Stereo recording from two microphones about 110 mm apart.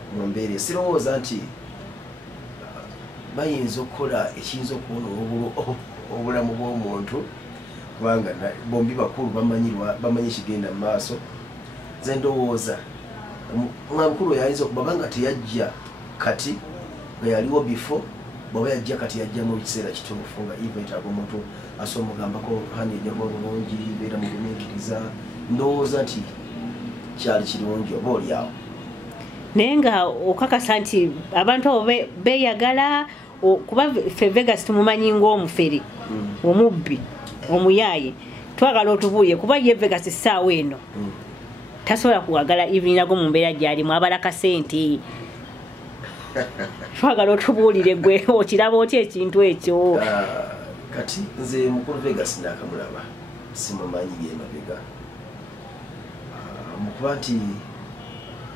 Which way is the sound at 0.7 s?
25° left (ahead or behind).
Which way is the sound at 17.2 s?
20° left (ahead or behind).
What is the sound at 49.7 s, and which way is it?
Speech, 30° left (ahead or behind).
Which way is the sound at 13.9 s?
25° left (ahead or behind).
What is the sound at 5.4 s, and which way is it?
Speech, 30° left (ahead or behind).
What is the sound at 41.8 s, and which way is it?
Speech, 5° left (ahead or behind).